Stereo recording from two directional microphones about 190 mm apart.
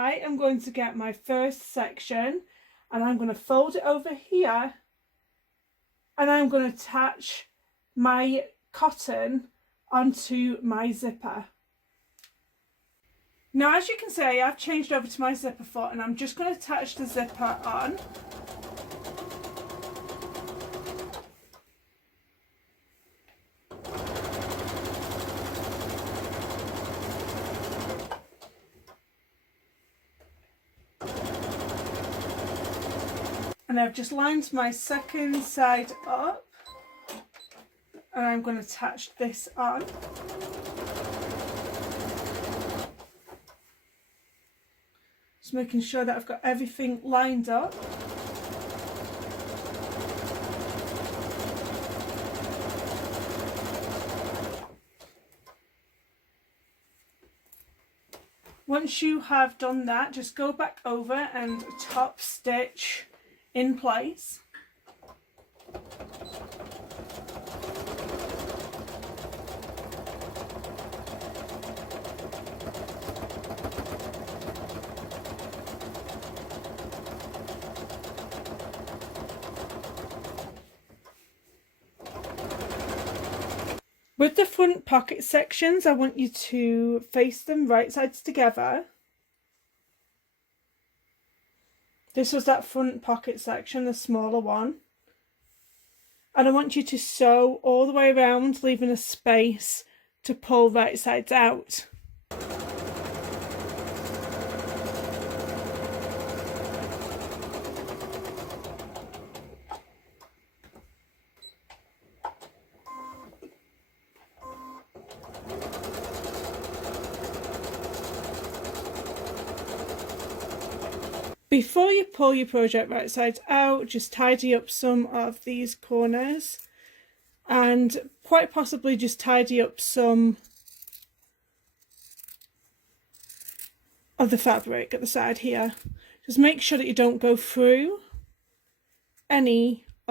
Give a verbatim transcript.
I am going to get my first section and I'm going to fold it over here and I'm going to attach my cotton onto my zipper. Now, as you can see, I've changed over to my zipper foot and I'm just going to attach the zipper on. And I've just lined my second side up and I'm going to attach this on. Just making sure that I've got everything lined up. Once you have done that, just go back over and top stitch in place. With the front pocket sections, I want you to face them right sides together. This was that front pocket section, the smaller one. And I want you to sew all the way around, leaving a space to pull right sides out. Before you pull your project right sides out, just tidy up some of these corners and quite possibly just tidy up some of the fabric at the side here. Just make sure that you don't go through any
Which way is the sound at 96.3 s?
40° left (ahead or behind).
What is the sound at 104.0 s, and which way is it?
Sewing machine, centre (ahead or behind).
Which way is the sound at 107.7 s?
Centre (ahead or behind).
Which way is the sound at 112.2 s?
10° left (ahead or behind).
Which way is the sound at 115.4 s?
Centre (ahead or behind).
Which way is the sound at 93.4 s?
35° left (ahead or behind).